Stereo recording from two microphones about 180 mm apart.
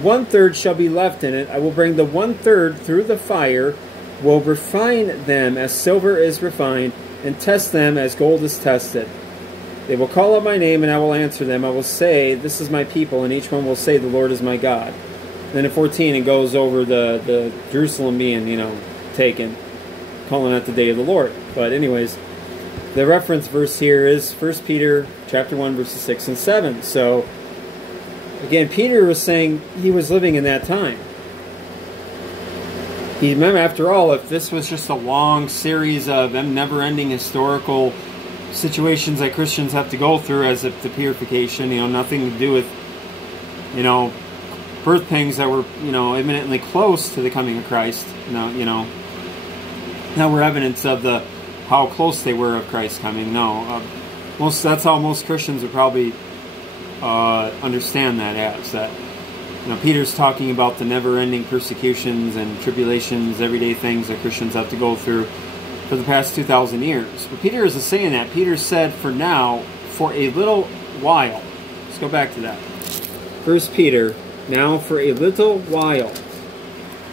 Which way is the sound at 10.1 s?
20° left (ahead or behind).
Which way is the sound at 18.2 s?
30° right (ahead or behind).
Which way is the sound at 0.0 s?
25° left (ahead or behind).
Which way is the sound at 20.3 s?
20° left (ahead or behind).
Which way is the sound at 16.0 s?
25° right (ahead or behind).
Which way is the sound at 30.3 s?
20° left (ahead or behind).